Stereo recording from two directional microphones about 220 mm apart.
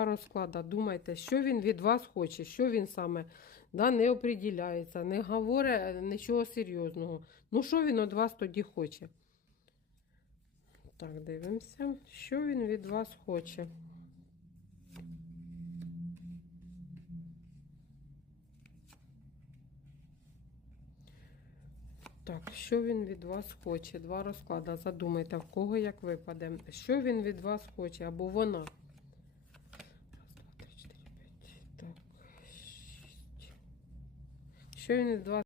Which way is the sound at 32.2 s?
40° left (ahead or behind).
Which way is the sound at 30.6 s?
40° left (ahead or behind).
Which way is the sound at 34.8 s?
45° left (ahead or behind).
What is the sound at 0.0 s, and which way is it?
Speech, 45° left (ahead or behind).